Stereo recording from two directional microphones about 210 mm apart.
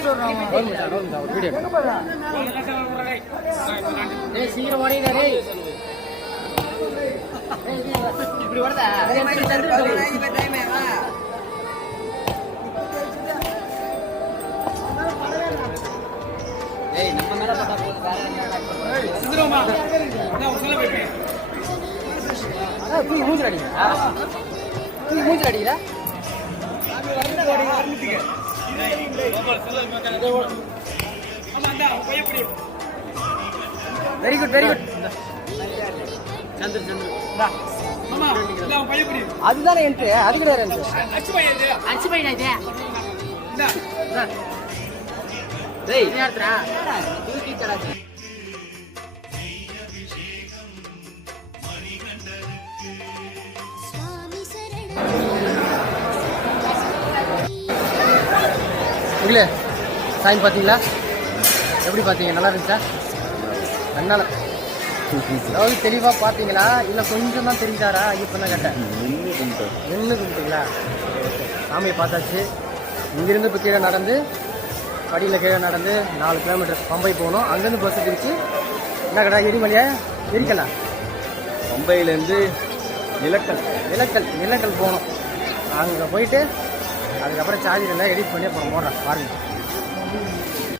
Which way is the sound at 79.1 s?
15° right (ahead or behind).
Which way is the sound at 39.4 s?
20° right (ahead or behind).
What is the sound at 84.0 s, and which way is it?
Speech, 15° right (ahead or behind).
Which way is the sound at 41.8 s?
Centre (ahead or behind).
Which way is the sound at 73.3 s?
15° right (ahead or behind).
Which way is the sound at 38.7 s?
40° right (ahead or behind).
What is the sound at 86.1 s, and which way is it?
Speech, 15° right (ahead or behind).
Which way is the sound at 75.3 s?
20° right (ahead or behind).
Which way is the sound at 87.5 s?
15° right (ahead or behind).